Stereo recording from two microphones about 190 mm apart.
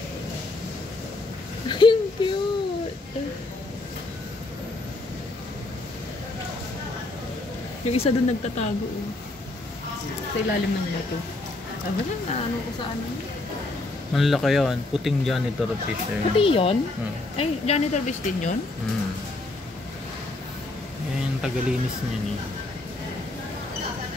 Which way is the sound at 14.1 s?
Centre (ahead or behind).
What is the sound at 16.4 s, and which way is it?
Speech, 30° left (ahead or behind).